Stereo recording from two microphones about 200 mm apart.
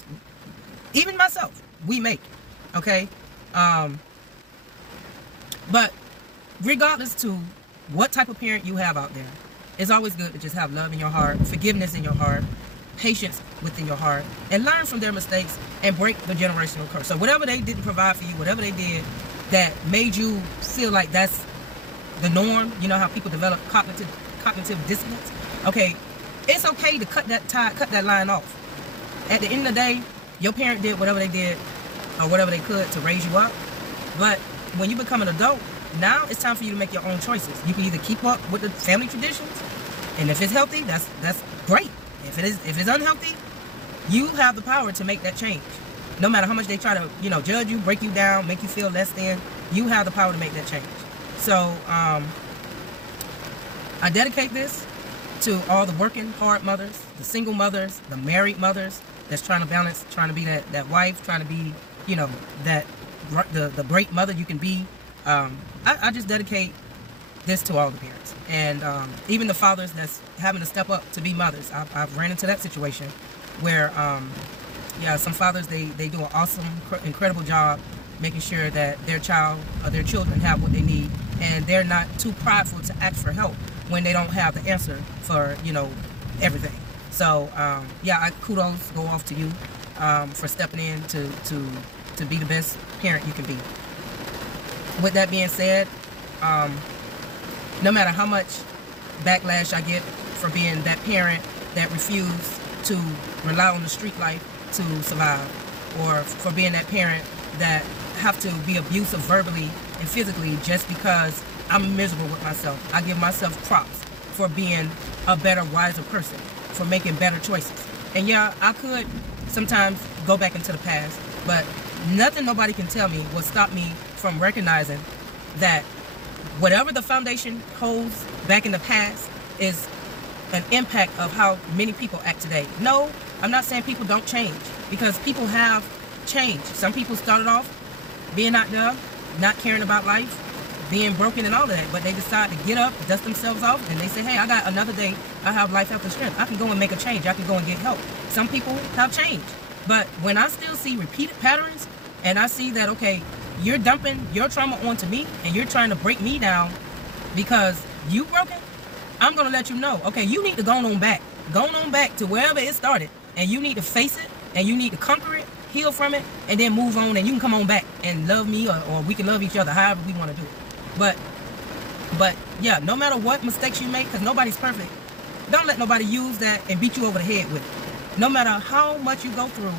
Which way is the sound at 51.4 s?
65° right (ahead or behind).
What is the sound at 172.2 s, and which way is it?
A man's voice, 70° right (ahead or behind).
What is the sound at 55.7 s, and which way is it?
Speech, 70° right (ahead or behind).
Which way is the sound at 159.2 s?
70° right (ahead or behind).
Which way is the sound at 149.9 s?
70° right (ahead or behind).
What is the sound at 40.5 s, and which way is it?
Speech, 65° right (ahead or behind).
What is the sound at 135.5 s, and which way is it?
Speech, 75° right (ahead or behind).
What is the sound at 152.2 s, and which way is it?
Speech, 70° right (ahead or behind).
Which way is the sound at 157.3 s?
70° right (ahead or behind).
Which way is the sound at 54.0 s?
65° right (ahead or behind).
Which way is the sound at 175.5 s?
65° right (ahead or behind).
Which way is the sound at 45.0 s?
65° right (ahead or behind).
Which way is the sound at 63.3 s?
70° right (ahead or behind).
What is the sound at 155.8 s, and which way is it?
Speech, 70° right (ahead or behind).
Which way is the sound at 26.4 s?
70° right (ahead or behind).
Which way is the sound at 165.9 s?
65° right (ahead or behind).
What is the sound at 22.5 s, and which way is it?
Speech, 65° right (ahead or behind).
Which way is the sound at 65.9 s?
70° right (ahead or behind).